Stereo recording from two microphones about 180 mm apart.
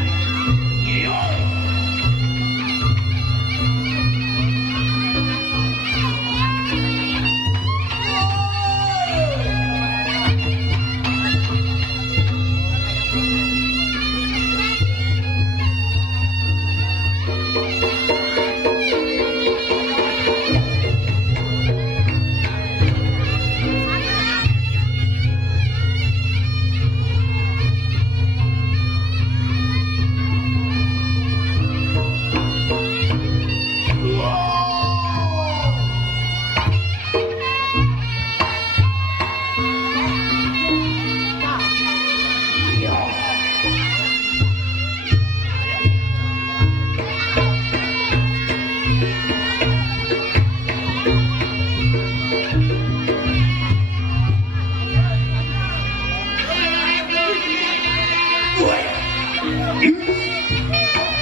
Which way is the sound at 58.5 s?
45° right (ahead or behind).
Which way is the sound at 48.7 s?
45° right (ahead or behind).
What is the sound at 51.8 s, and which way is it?
Music, 45° right (ahead or behind).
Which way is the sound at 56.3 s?
45° right (ahead or behind).